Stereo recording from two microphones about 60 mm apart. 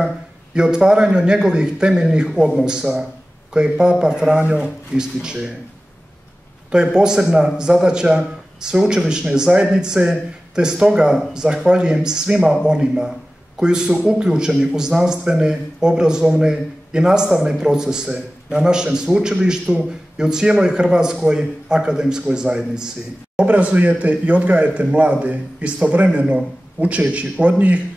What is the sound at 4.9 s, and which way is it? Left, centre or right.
A man's voice, centre.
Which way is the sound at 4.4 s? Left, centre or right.
Right.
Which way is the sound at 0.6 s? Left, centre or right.
Centre.